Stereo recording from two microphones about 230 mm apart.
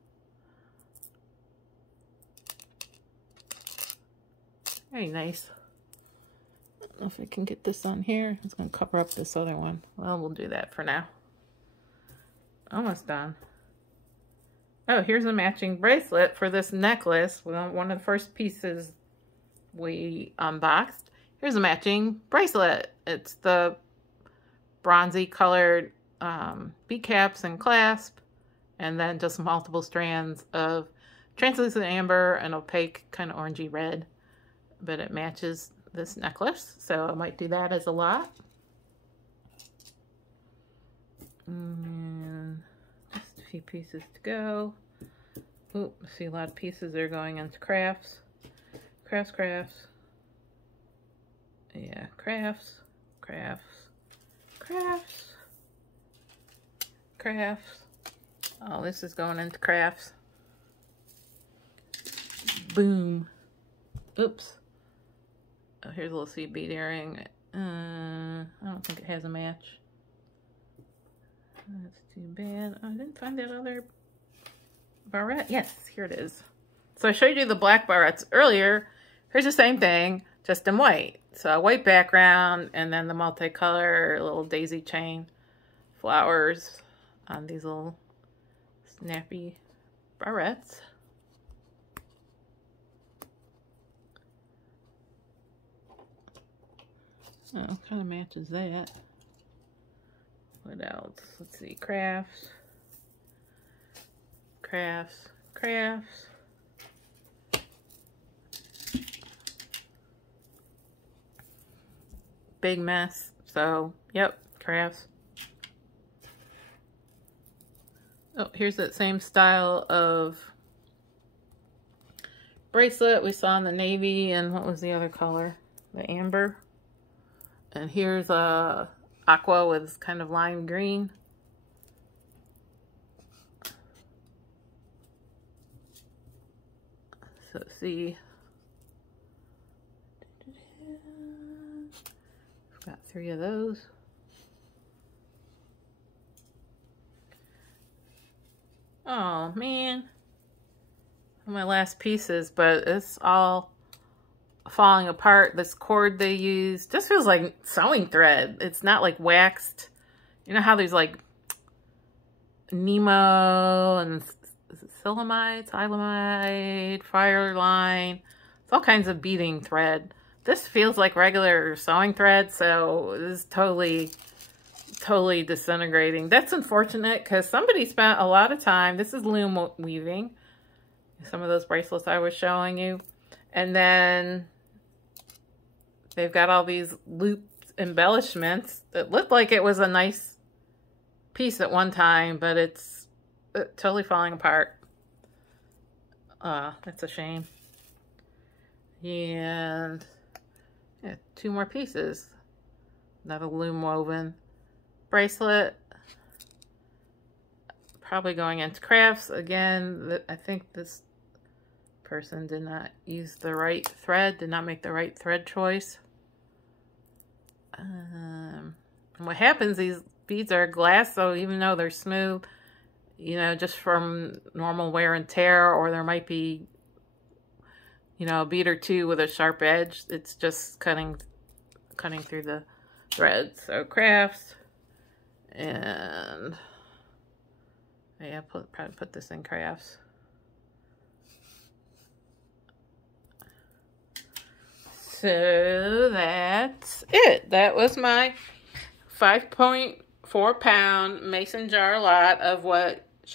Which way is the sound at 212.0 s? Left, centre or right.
Centre.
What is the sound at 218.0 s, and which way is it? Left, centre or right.
Speech, centre.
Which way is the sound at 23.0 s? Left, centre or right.
Centre.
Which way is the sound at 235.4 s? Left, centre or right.
Centre.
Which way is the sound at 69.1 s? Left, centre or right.
Centre.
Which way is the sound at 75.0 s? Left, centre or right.
Centre.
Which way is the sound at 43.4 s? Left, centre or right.
Centre.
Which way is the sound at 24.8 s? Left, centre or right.
Centre.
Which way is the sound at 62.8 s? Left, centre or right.
Right.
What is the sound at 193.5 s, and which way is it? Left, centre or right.
A woman's voice, centre.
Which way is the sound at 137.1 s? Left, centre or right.
Centre.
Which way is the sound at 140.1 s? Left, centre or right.
Centre.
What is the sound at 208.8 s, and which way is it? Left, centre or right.
Speech, centre.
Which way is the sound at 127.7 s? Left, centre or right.
Centre.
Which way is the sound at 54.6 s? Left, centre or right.
Centre.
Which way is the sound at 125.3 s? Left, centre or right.
Left.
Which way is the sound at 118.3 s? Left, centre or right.
Centre.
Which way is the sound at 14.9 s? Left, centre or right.
Centre.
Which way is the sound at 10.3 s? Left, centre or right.
Centre.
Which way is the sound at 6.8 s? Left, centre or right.
Right.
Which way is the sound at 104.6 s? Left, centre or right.
Centre.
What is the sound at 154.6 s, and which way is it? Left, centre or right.
Speech, centre.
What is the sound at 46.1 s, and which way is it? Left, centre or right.
Speech, centre.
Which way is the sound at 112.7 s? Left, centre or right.
Centre.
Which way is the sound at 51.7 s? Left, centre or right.
Centre.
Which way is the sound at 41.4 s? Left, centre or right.
Centre.